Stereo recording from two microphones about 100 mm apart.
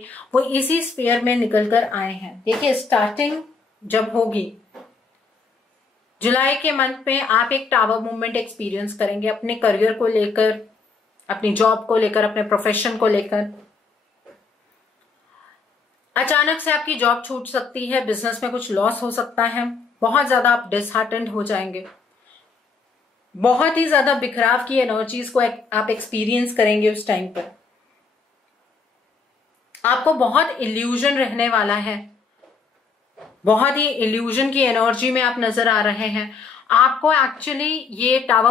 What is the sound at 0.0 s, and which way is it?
Speech, 15° left (ahead or behind).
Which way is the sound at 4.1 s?
15° left (ahead or behind).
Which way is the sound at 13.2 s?
5° left (ahead or behind).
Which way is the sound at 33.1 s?
5° left (ahead or behind).